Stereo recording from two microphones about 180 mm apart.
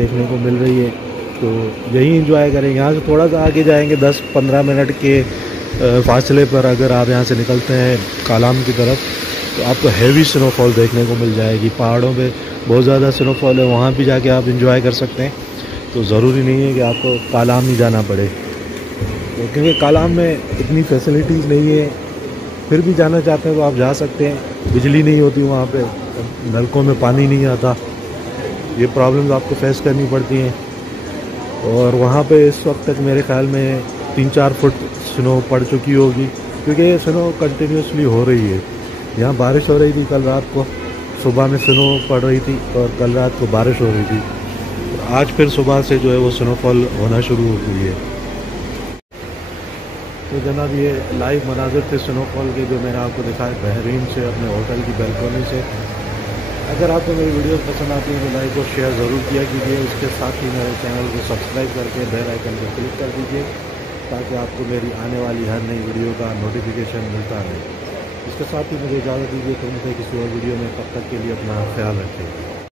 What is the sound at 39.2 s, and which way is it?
Speech, 15° left (ahead or behind).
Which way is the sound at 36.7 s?
15° left (ahead or behind).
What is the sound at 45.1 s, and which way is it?
Speech, centre (ahead or behind).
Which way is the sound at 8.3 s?
10° left (ahead or behind).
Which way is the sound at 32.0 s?
10° left (ahead or behind).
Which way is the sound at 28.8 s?
Centre (ahead or behind).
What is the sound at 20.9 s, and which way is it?
Speech, 20° left (ahead or behind).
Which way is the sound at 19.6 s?
Centre (ahead or behind).